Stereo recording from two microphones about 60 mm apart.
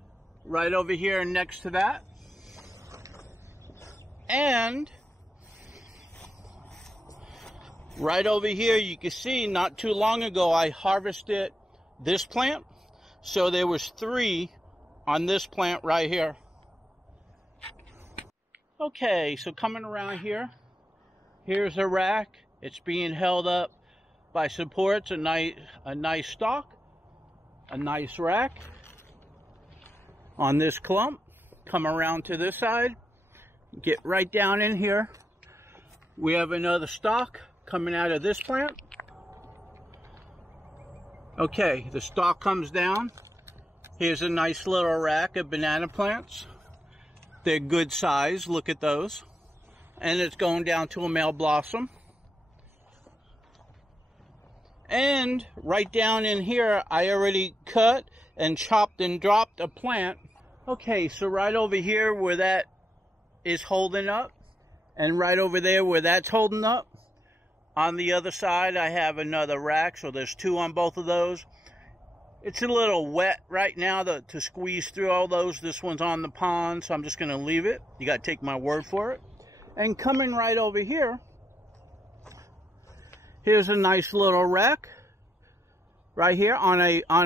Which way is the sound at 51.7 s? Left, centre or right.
Right.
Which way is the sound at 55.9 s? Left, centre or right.
Right.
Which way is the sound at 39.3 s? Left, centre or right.
Right.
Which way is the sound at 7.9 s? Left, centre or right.
Centre.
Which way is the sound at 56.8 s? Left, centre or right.
Right.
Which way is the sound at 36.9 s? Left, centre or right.
Centre.